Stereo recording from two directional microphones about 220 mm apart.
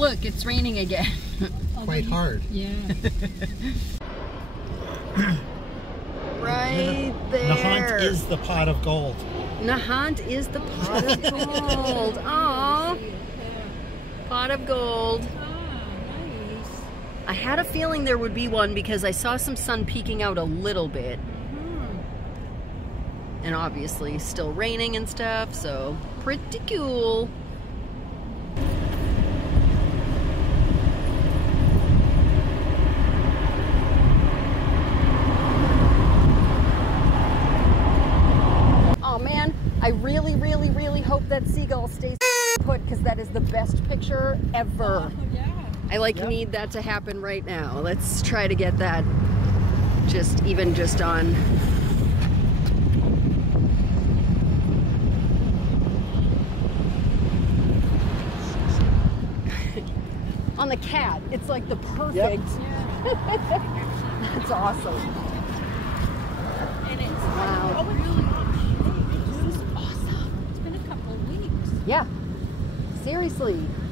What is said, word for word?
Look, it's raining again. Quite hard. Yeah. Right there. Nahant is the pot of gold. Nahant is the pot of gold. Aww. Pot of gold. I had a feeling there would be one because I saw some sun peeking out a little bit. And obviously still raining and stuff, so pretty cool. Oh man, I really, really, really hope that seagull stays put because that is the best picture ever. Oh, yeah. I like yep. need that to happen right now. Let's try to get that just even just on. On the cat. It's like the perfect. Yep. That's awesome. And it's wow. really good. This is awesome. It's been a couple of weeks. Yeah. Seriously.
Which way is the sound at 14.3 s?
5° left (ahead or behind).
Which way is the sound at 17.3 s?
10° left (ahead or behind).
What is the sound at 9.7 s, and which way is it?
Speech, 5° left (ahead or behind).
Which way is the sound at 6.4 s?
Centre (ahead or behind).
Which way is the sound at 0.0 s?
Centre (ahead or behind).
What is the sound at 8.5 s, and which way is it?
Speech, 30° left (ahead or behind).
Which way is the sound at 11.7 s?
10° left (ahead or behind).